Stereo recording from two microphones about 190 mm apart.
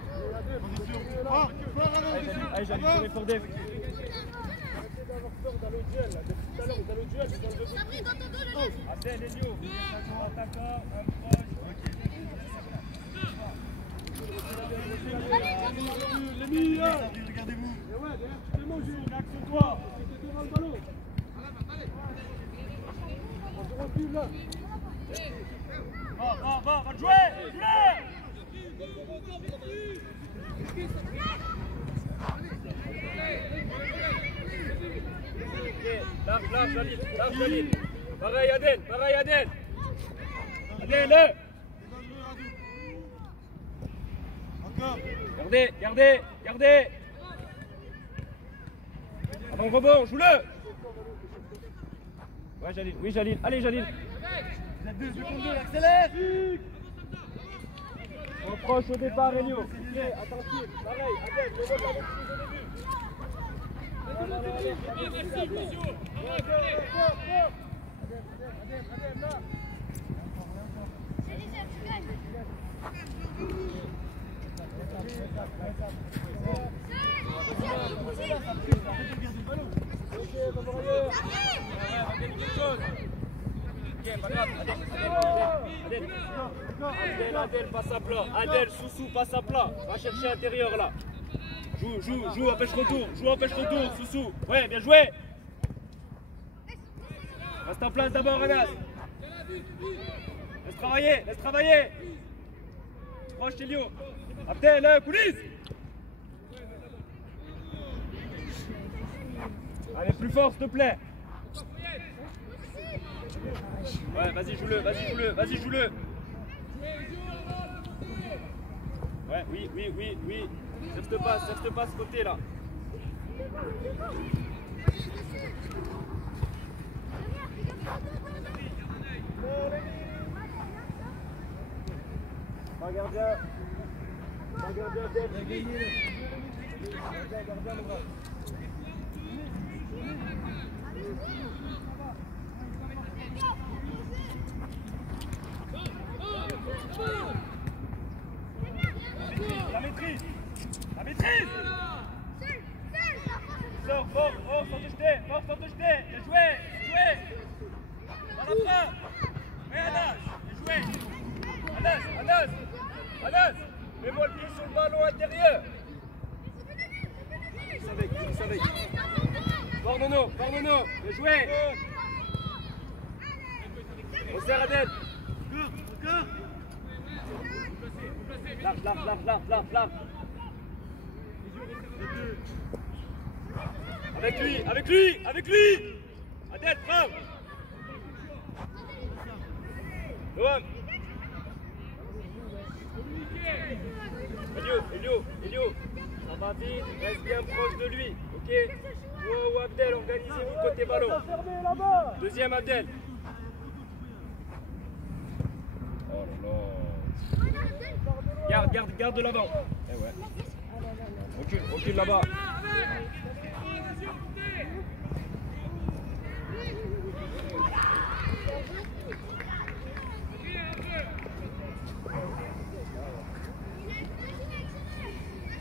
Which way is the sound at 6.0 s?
50° left (ahead or behind).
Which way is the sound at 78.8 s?
50° left (ahead or behind).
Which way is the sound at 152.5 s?
50° right (ahead or behind).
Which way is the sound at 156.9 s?
55° left (ahead or behind).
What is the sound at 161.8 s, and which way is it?
Speech, 45° left (ahead or behind).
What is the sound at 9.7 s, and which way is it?
Speech, 40° left (ahead or behind).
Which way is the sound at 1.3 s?
50° left (ahead or behind).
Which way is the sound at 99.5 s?
30° left (ahead or behind).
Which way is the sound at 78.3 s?
35° left (ahead or behind).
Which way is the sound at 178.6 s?
50° left (ahead or behind).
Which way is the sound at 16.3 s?
35° left (ahead or behind).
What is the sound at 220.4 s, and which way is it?
Vehicle, 50° right (ahead or behind).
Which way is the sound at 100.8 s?
50° left (ahead or behind).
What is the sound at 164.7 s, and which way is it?
Speech, 50° left (ahead or behind).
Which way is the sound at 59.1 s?
30° left (ahead or behind).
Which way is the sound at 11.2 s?
60° left (ahead or behind).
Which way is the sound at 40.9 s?
50° left (ahead or behind).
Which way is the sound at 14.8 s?
40° left (ahead or behind).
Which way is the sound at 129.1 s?
50° left (ahead or behind).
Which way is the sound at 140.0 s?
60° left (ahead or behind).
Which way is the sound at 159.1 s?
45° left (ahead or behind).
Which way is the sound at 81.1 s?
50° left (ahead or behind).